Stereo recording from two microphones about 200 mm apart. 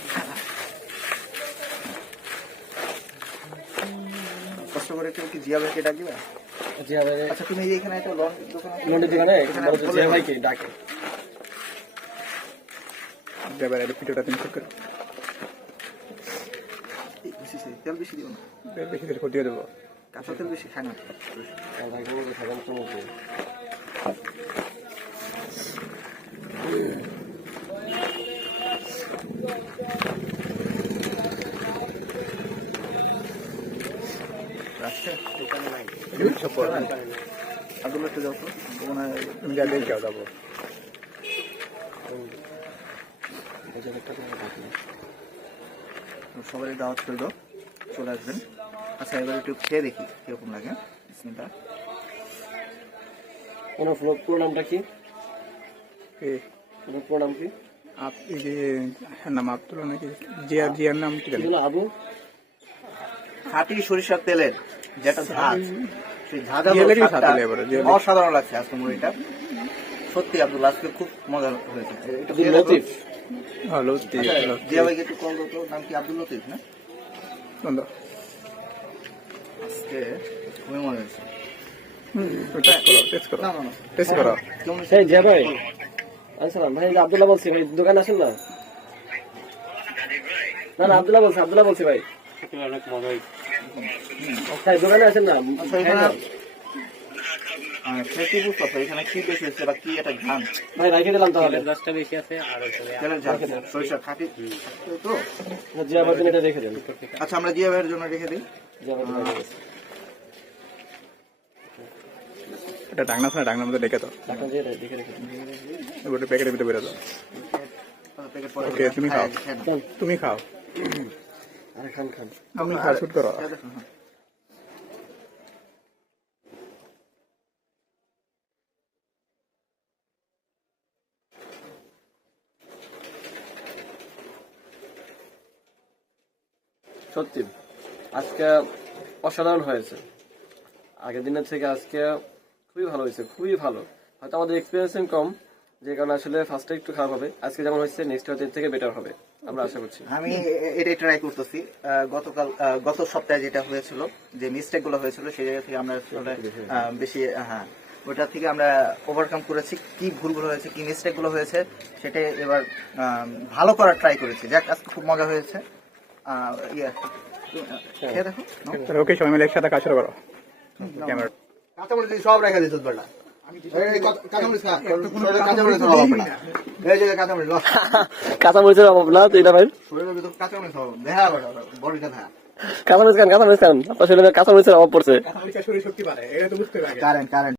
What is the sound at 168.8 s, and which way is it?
Speech, 10° right (ahead or behind).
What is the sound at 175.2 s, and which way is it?
Speech, 25° right (ahead or behind).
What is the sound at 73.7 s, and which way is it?
Speech, 10° right (ahead or behind).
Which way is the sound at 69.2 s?
55° left (ahead or behind).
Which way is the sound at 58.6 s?
5° right (ahead or behind).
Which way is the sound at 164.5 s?
15° left (ahead or behind).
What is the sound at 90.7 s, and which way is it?
A man's voice, 50° right (ahead or behind).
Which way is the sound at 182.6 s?
15° right (ahead or behind).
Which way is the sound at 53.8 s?
45° right (ahead or behind).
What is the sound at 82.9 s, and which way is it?
Speech, centre (ahead or behind).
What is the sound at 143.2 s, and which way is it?
Speech, centre (ahead or behind).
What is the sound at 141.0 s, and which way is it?
Speech, centre (ahead or behind).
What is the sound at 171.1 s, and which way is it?
A man's voice, centre (ahead or behind).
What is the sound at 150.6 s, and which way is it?
A man's voice, 10° left (ahead or behind).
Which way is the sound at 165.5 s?
5° right (ahead or behind).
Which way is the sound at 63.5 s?
10° left (ahead or behind).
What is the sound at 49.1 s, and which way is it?
Speech, centre (ahead or behind).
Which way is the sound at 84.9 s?
40° right (ahead or behind).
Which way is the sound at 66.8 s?
10° right (ahead or behind).